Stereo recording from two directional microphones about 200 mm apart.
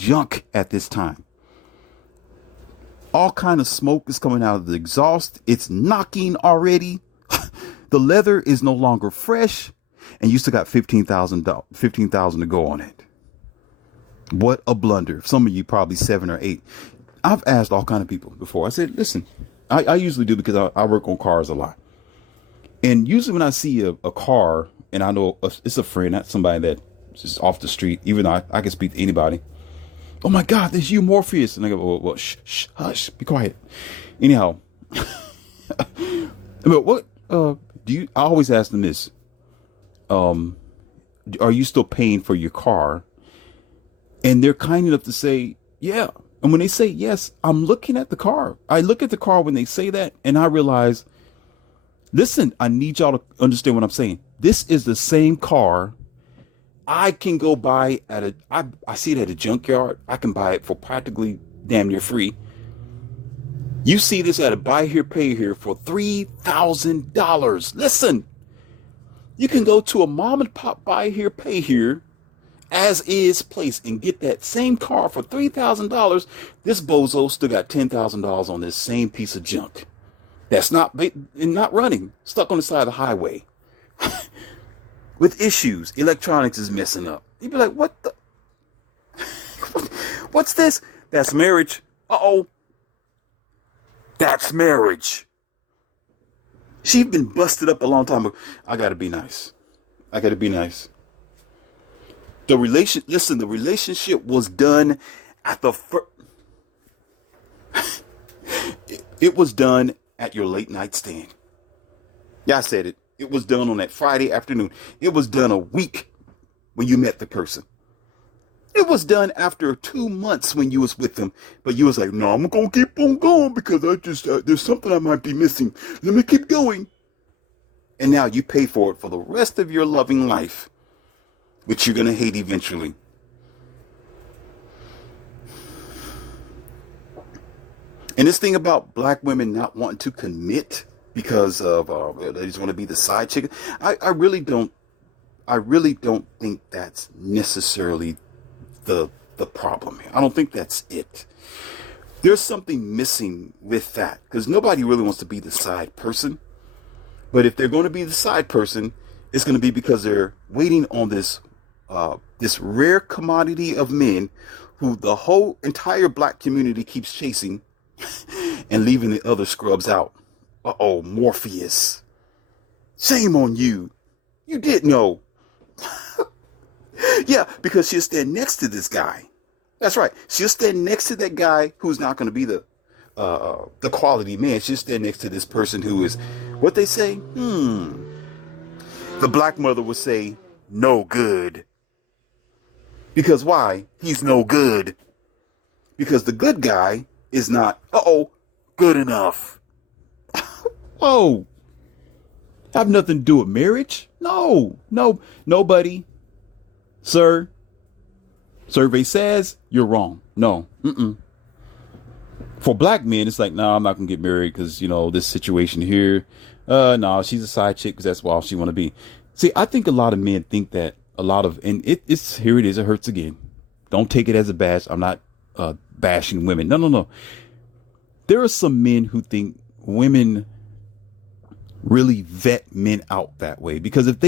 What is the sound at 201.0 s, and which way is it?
A man's voice, 40° left (ahead or behind).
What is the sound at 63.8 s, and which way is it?
Speech, 40° left (ahead or behind).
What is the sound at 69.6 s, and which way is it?
Speech, 45° left (ahead or behind).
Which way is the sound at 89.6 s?
45° left (ahead or behind).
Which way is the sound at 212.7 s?
25° left (ahead or behind).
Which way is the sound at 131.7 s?
45° left (ahead or behind).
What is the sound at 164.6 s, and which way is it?
Speech, 45° left (ahead or behind).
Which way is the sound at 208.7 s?
40° left (ahead or behind).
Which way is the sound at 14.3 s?
50° left (ahead or behind).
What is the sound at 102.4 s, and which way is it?
A man's voice, 45° left (ahead or behind).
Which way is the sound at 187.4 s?
35° left (ahead or behind).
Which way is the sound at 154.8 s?
50° left (ahead or behind).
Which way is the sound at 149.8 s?
50° left (ahead or behind).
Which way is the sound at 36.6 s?
40° left (ahead or behind).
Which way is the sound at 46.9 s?
35° left (ahead or behind).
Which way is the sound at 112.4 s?
40° left (ahead or behind).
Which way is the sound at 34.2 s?
40° left (ahead or behind).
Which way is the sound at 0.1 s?
50° left (ahead or behind).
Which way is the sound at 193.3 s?
35° left (ahead or behind).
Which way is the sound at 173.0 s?
45° left (ahead or behind).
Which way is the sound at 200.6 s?
45° left (ahead or behind).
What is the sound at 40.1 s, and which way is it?
Speech, 40° left (ahead or behind).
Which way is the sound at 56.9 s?
40° left (ahead or behind).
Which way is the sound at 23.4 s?
40° left (ahead or behind).